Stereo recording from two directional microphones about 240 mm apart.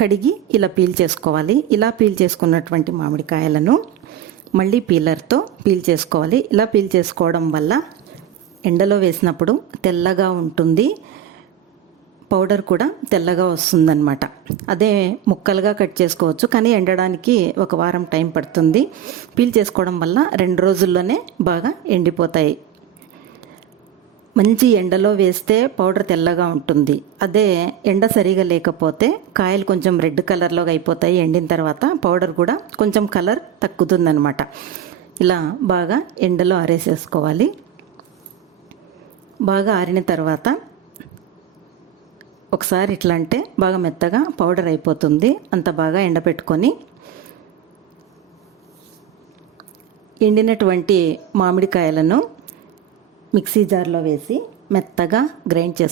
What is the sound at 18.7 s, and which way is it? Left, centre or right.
A woman's voice, right.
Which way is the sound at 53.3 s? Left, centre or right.
Right.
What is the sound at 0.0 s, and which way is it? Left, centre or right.
A woman's voice, right.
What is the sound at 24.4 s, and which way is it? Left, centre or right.
Speech, right.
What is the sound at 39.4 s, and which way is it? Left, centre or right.
A woman's voice, right.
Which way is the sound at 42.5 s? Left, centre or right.
Right.